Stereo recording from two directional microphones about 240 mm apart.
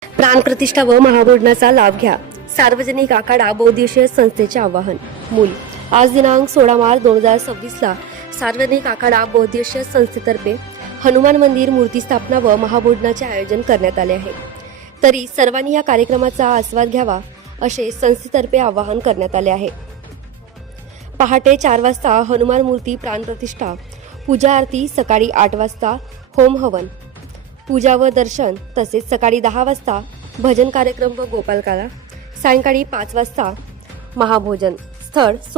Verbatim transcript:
प्राणप्रतिष्ठा व महाभोजनाचा लाभ घ्या. सार्वजनिक आखाडा बहुउद्देशीय संस्थेचे आवाहन. मूल आज दिनांक सोळा मार्च दोन हजार सव्वीस ला सार्वजनिक आखाडा बहुउद्देशीय संस्थेतर्फे हनुमान मंदिर मूर्ती स्थापना व महाभोजनाचे आयोजन करण्यात आले आहे. तरी सर्वांनी या कार्यक्रमाचा आस्वाद घ्यावा असे संस्थेतर्फे आवाहन करण्यात आले आहे. पहाटे चार वाजता हनुमान मूर्ती प्राणप्रतिष्ठा, पूजा आरती, सकाळी आठ वाजता होम हवन, पूजा व दर्शन, तसेच सकाळी दहा वाजता भजन कार्यक्रम व गोपालकाला, सायंकाळी पाच वाजता महाभोजन. स्थळ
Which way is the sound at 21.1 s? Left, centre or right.
Right.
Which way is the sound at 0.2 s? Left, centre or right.
Right.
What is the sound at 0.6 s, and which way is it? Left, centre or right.
A woman's voice, right.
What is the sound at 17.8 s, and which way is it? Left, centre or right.
Speech, right.